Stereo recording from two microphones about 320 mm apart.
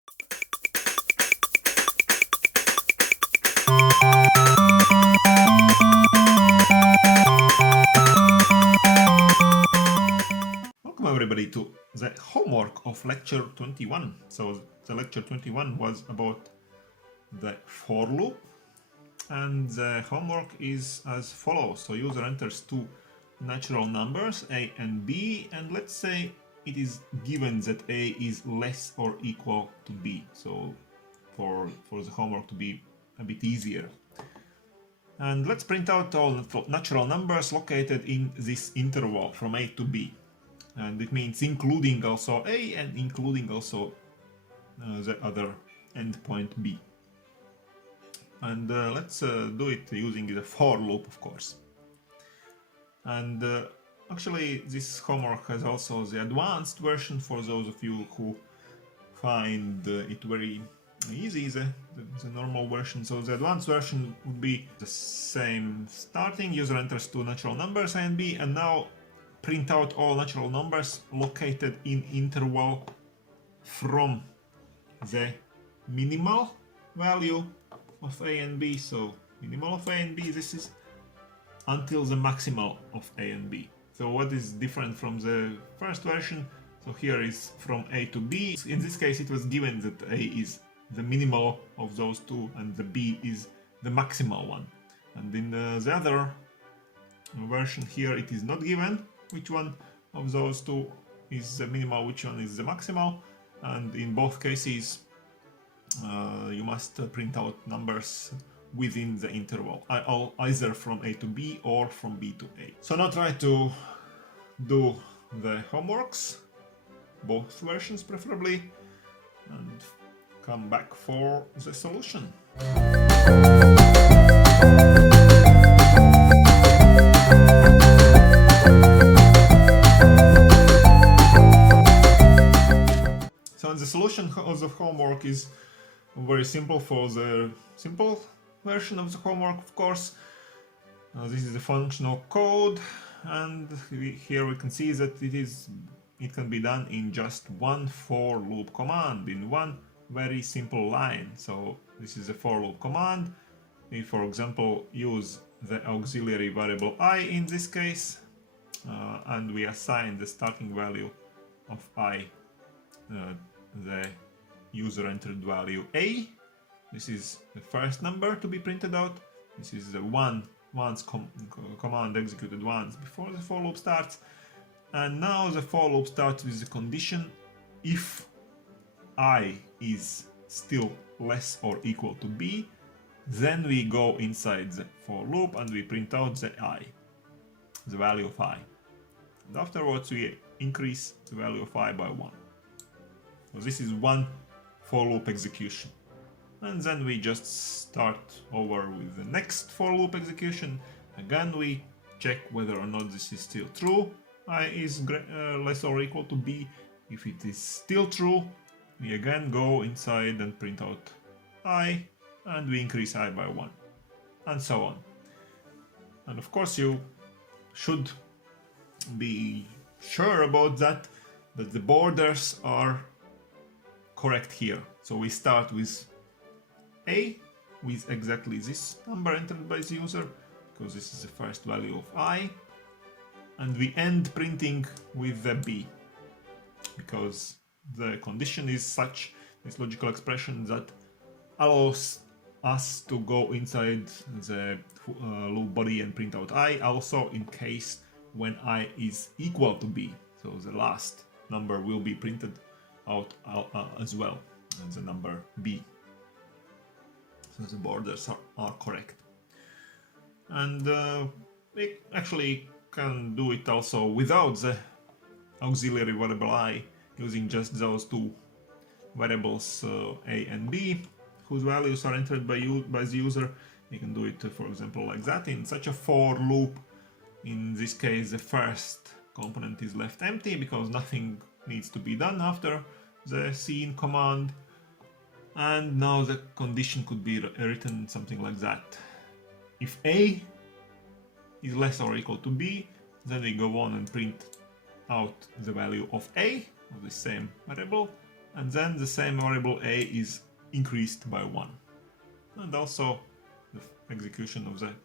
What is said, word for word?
Welcome everybody to the homework of lecture twenty-one. So the lecture twenty-one was about the for loop, and the homework is as follows. So user enters two natural numbers a and b, and let's say it is given that a is less or equal to b. So for for the homework to be a bit easier, and let's print out all natural numbers located in this interval from a to b, and it means including also a and including also uh, the other endpoint b. And uh, let's uh, do it using the for loop, of course. And uh, actually this homework has also the advanced version for those of you who find uh, it very easy, the, the, the normal version. So the advanced version would be the same starting, user enters two natural numbers a and b, and now print out all natural numbers located in interval from the minimal value of a and b, so minimal of a and b, this is, until the maximal of a and b. So what is different from the first version? So here is from a to b. In this case it was given that a is the minimal of those two and the b is the maximal one. And in uh, the other version here it is not given which one of those two is the minimal, which one is the maximal, and in both cases uh, you must uh, print out numbers within the interval, either from a to b or from b to a. So now try to do the homeworks, both versions preferably, and come back for the solution. So the solution of the homework is very simple for the simple version of the homework, of course. Uh, this is the functional code, and we, here we can see that it is it can be done in just one for loop command, in one very simple line. So this is a for loop command. We, for example, use the auxiliary variable I in this case, uh, and we assign the starting value of I uh, the user entered value A. This is the first number to be printed out. This is the one once com command executed once before the for loop starts. And now the for loop starts with the condition if I is still less or equal to B, then we go inside the for loop and we print out the I, the value of I. And afterwards we increase the value of I by one. So this is one for loop execution. And then we just start over with the next for loop execution. Again we check whether or not this is still true. I is uh, less or equal to B. If it is still true, we again go inside and print out I, and we increase I by one, and so on. And of course you should be sure about that, that the borders are correct here. So we start with A, with exactly this number entered by the user, because this is the first value of I, and we end printing with the B, because the condition is such, this logical expression, that allows us to go inside the uh, loop body and print out I, also in case when I is equal to B. So the last number will be printed out uh, uh, as well, as the number B. So the borders are, are correct. And uh, we actually can do it also without the auxiliary variable I, using just those two variables uh, A and B, whose values are entered by, you, by the user. You can do it, uh, for example, like that, in such a for loop. In this case, the first component is left empty, because nothing needs to be done after the cin command. And now the condition could be written something like that. If A is less or equal to B, then we go on and print out the value of A, of the same variable, and then the same variable A is increased by one. And also the execution of the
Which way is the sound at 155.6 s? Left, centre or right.
Left.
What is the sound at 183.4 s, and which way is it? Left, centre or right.
Speech, left.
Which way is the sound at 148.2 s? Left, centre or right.
Left.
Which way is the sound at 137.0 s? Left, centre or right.
Left.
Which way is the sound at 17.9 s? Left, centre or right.
Left.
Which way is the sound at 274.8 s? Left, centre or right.
Left.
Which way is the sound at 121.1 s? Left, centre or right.
Left.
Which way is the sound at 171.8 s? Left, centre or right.
Left.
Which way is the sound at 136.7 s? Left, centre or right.
Left.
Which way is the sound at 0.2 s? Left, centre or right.
Centre.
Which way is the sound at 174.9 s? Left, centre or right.
Left.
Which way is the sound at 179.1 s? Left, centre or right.
Left.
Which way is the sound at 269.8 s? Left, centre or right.
Left.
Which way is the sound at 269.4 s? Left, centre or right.
Left.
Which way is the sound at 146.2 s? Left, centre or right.
Left.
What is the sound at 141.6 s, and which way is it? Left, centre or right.
Speech, left.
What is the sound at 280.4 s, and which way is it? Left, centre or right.
Speech, left.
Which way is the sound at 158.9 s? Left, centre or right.
Left.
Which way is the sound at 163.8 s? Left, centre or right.
Left.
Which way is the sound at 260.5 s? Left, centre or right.
Left.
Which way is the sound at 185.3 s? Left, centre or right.
Left.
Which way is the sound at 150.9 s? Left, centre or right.
Left.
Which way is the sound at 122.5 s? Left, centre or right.
Centre.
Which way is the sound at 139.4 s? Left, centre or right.
Left.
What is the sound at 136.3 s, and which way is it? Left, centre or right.
Speech, left.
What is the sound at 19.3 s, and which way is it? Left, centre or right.
Speech, left.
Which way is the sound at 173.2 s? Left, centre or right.
Left.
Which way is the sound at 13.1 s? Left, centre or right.
Left.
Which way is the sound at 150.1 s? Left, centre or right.
Left.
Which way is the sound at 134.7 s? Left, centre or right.
Left.